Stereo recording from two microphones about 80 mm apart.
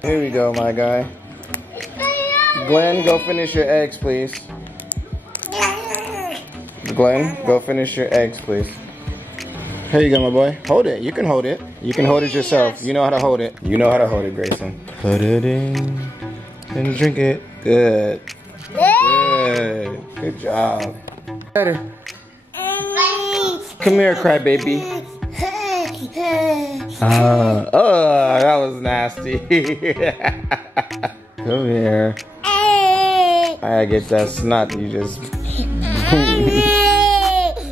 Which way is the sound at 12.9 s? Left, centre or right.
Centre.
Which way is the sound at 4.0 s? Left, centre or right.
Left.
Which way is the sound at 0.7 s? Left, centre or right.
Left.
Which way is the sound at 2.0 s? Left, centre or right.
Left.